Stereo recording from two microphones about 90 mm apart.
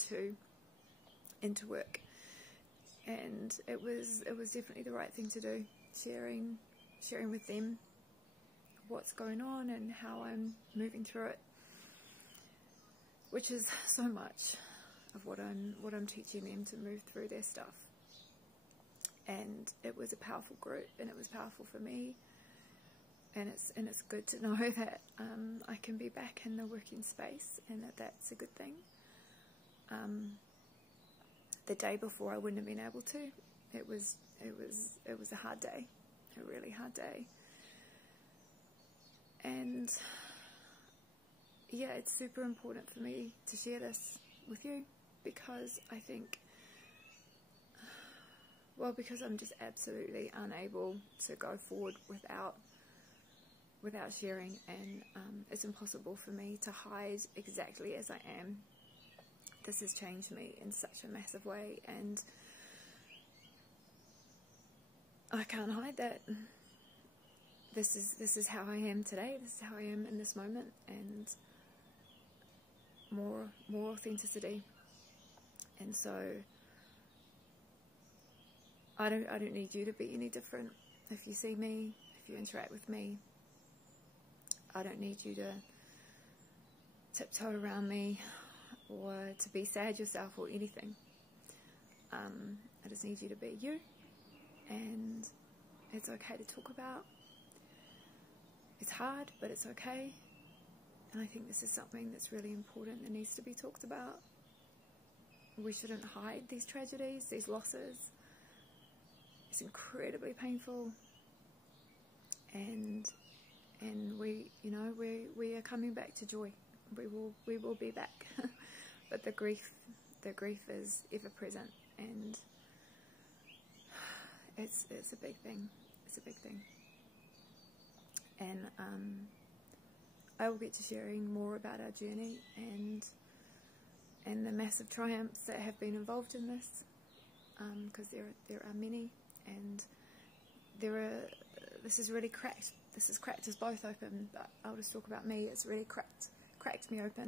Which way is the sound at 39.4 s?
15° right (ahead or behind).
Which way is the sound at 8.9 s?
15° right (ahead or behind).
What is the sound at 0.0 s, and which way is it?
Speech, 20° right (ahead or behind).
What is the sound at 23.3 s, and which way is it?
A woman's voice, 20° right (ahead or behind).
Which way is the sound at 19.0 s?
15° right (ahead or behind).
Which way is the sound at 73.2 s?
15° right (ahead or behind).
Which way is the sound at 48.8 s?
10° right (ahead or behind).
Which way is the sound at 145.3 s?
30° right (ahead or behind).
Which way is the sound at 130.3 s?
20° right (ahead or behind).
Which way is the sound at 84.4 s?
20° right (ahead or behind).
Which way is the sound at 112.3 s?
20° right (ahead or behind).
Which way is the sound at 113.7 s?
15° right (ahead or behind).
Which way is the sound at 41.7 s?
20° right (ahead or behind).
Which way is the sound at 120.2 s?
20° right (ahead or behind).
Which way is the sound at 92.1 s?
20° right (ahead or behind).